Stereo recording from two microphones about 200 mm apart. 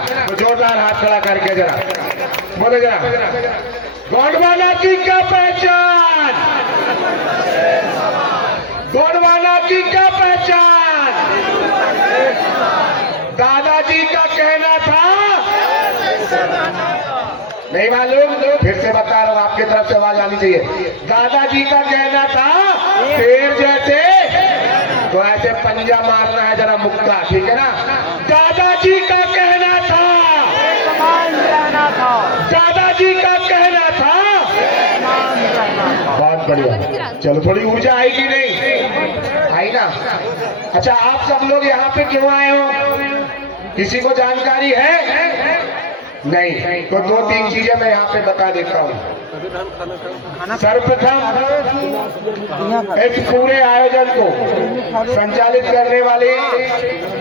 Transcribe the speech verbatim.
जोरदार हाथ खड़ा करके जरा बोले जरा गोंडवाना की क्या पहचान, गोंडवाना की क्या पहचान। दादाजी का कहना था नहीं मालूम, फिर से बता रहा हूँ, आपकी तरफ से आवाज आनी चाहिए। दादाजी का कहना था शेर जैसे, तो ऐसे पंजा मारना है जरा मुक्का, ठीक है ना। दादाजी का कहना था, दादाजी का कहना था। बहुत बढ़िया, चलो थोड़ी ऊर्जा आई कि नहीं आई ना। अच्छा, आप सब लोग यहाँ पे क्यों आए हो, किसी को जानकारी है? नहीं, तो दो तीन चीजें मैं यहाँ पे बता देता हूँ। सर्वप्रथम इस पूरे आयोजन को संचालित करने वाले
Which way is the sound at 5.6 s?
55° left (ahead or behind).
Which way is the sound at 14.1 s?
55° left (ahead or behind).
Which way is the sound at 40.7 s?
55° left (ahead or behind).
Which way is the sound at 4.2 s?
50° left (ahead or behind).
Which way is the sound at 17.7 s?
55° left (ahead or behind).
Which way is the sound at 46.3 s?
60° left (ahead or behind).